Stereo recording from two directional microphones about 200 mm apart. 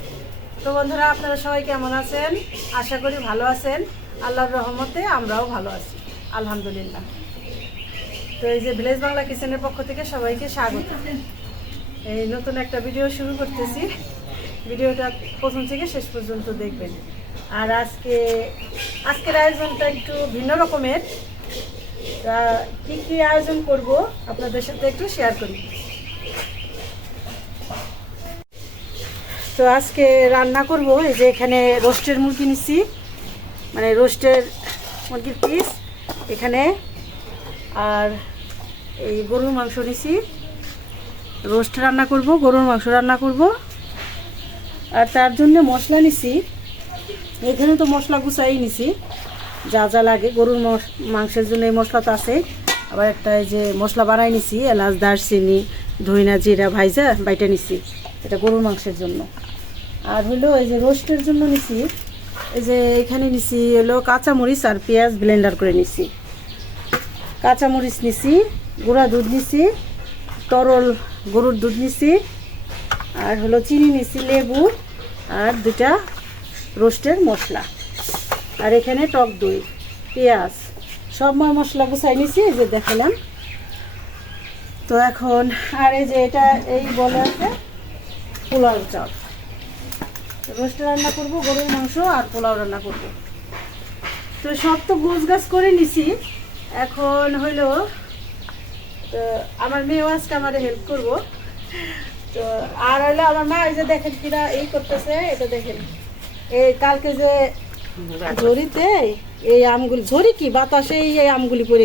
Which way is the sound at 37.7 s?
5° right (ahead or behind).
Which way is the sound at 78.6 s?
5° left (ahead or behind).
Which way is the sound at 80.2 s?
5° right (ahead or behind).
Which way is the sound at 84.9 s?
15° right (ahead or behind).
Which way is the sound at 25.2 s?
5° left (ahead or behind).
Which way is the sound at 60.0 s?
20° right (ahead or behind).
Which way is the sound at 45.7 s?
25° right (ahead or behind).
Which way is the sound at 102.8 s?
5° left (ahead or behind).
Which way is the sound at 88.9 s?
15° left (ahead or behind).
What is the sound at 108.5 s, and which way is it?
Speech, 25° left (ahead or behind).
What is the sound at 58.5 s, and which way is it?
Speech, 15° right (ahead or behind).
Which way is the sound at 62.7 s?
20° right (ahead or behind).